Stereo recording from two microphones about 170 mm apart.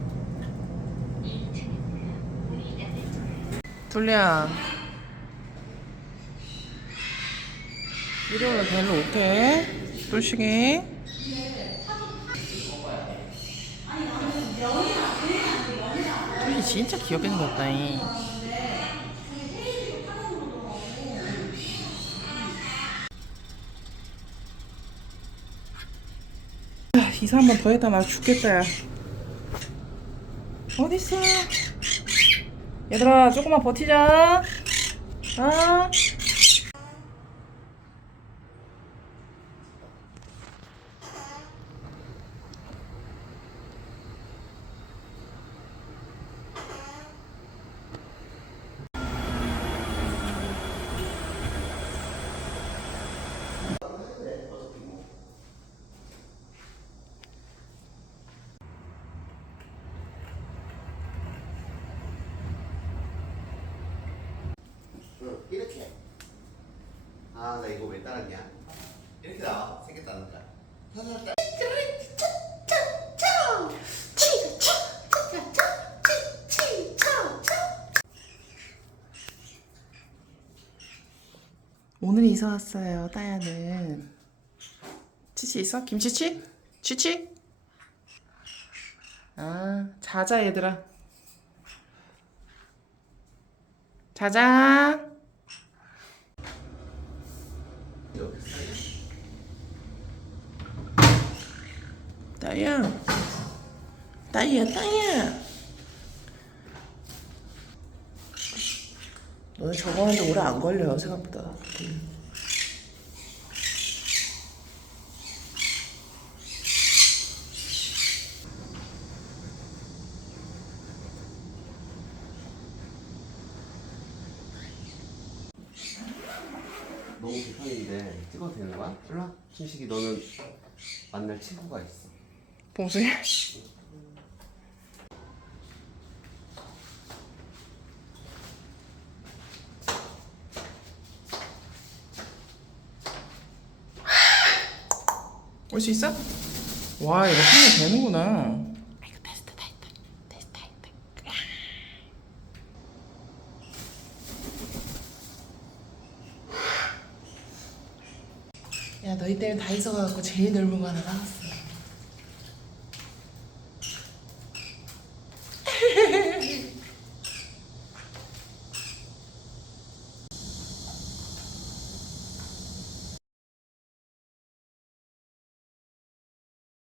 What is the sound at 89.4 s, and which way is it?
Speech, 25° right (ahead or behind).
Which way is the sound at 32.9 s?
10° right (ahead or behind).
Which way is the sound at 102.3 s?
Centre (ahead or behind).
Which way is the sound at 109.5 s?
15° right (ahead or behind).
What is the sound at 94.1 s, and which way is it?
Speech, 5° right (ahead or behind).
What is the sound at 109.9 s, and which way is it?
Speech, 5° right (ahead or behind).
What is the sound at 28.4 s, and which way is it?
Speech, 20° right (ahead or behind).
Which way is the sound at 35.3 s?
10° left (ahead or behind).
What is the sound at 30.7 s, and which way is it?
Speech, centre (ahead or behind).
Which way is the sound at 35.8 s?
45° right (ahead or behind).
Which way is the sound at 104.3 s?
5° left (ahead or behind).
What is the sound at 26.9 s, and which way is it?
Speech, 45° right (ahead or behind).